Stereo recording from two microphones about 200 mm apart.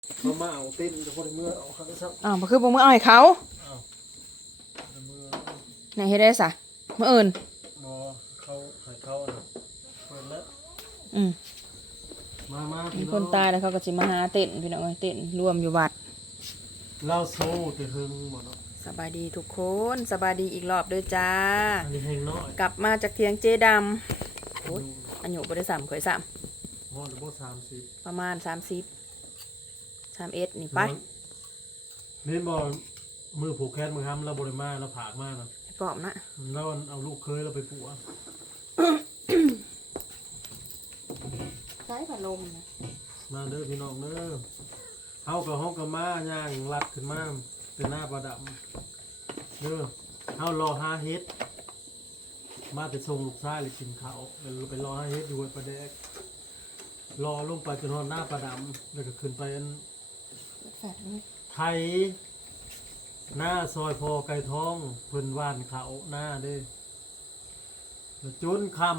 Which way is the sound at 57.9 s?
5° left (ahead or behind).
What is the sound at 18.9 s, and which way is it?
Speech, 5° left (ahead or behind).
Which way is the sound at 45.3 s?
15° left (ahead or behind).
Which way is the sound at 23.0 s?
10° left (ahead or behind).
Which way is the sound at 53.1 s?
15° left (ahead or behind).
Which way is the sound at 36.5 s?
10° left (ahead or behind).